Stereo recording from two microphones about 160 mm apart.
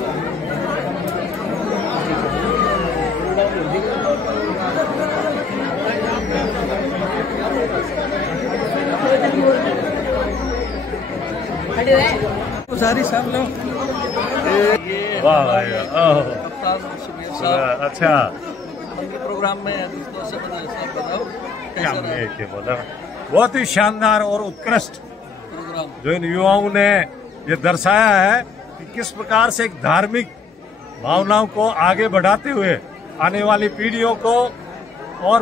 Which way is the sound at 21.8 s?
5° right (ahead or behind).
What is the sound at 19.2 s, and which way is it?
A man's voice, 20° left (ahead or behind).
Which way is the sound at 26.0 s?
5° right (ahead or behind).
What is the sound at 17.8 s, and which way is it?
Speech, 5° right (ahead or behind).